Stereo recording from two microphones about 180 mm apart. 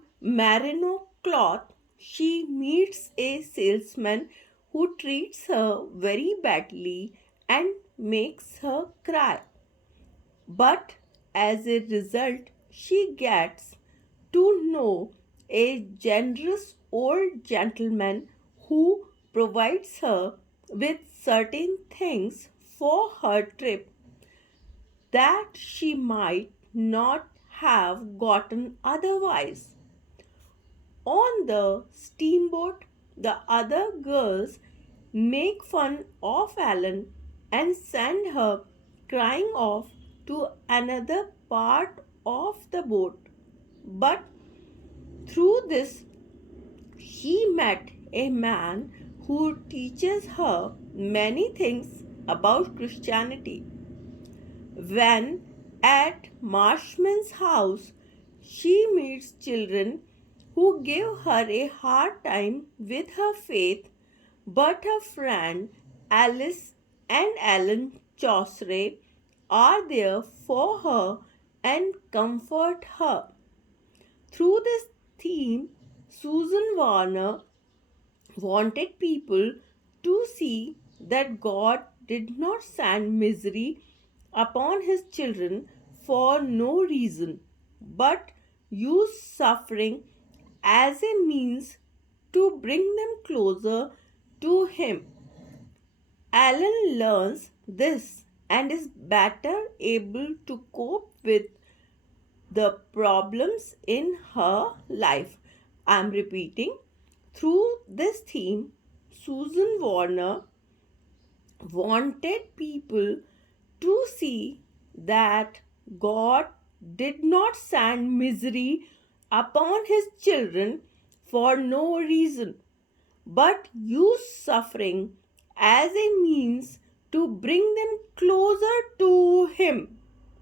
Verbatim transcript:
merino cloth, she meets a salesman who treats her very badly and makes her cry. But as a result, she gets to know a generous old gentleman who provides her with certain things for her trip that she might not have gotten otherwise. On the steamboat, the other girls make fun of Ellen and send her crying off to another part of the boat. But through this, she met a man who teaches her many things about Christianity. When at Marshman's house, she meets children who give her a hard time with her faith, but her friend Alice and Ellen Chaucerey are there for her and comfort her. Through this theme, Susan Warner wanted people to see that God did not send misery upon his children for no reason, but used suffering as a means to bring them closer to him. Ellen learns this and is better able to cope with the problems in her life. I am repeating. Through this theme, Susan Warner wanted people to see that God did not send misery upon his children for no reason, but used suffering as a means to bring them closer to him.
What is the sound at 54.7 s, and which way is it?
A woman's voice, 45° left (ahead or behind).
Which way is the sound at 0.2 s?
40° left (ahead or behind).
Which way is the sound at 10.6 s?
45° left (ahead or behind).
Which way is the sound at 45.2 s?
40° left (ahead or behind).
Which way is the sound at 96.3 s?
45° left (ahead or behind).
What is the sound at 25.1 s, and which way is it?
Speech, 40° left (ahead or behind).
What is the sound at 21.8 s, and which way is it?
Speech, 40° left (ahead or behind).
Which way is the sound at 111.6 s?
45° left (ahead or behind).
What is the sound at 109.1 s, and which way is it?
A woman's voice, 45° left (ahead or behind).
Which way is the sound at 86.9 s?
40° left (ahead or behind).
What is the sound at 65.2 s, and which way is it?
A woman's voice, 45° left (ahead or behind).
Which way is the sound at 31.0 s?
45° left (ahead or behind).